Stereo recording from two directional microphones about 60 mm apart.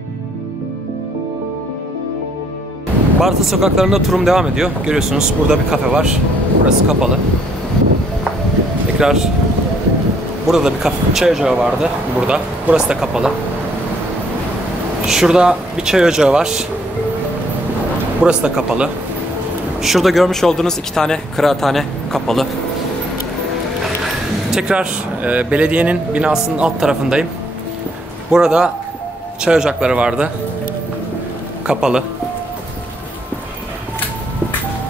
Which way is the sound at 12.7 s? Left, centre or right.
Centre.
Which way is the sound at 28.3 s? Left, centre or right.
Centre.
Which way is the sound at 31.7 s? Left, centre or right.
Centre.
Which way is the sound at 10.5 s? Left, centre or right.
Centre.